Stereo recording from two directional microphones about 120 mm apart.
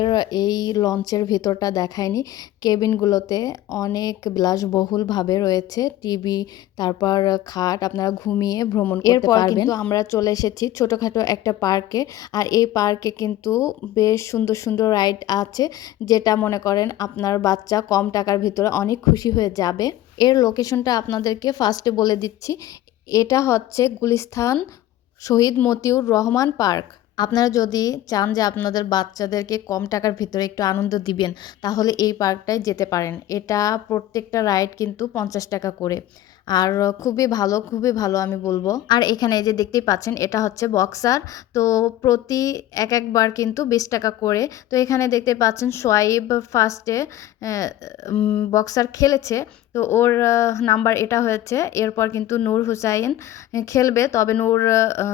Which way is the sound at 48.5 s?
30° left (ahead or behind).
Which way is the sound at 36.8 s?
25° left (ahead or behind).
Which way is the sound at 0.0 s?
35° left (ahead or behind).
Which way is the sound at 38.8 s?
35° left (ahead or behind).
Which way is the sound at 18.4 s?
25° left (ahead or behind).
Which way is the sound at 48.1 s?
15° left (ahead or behind).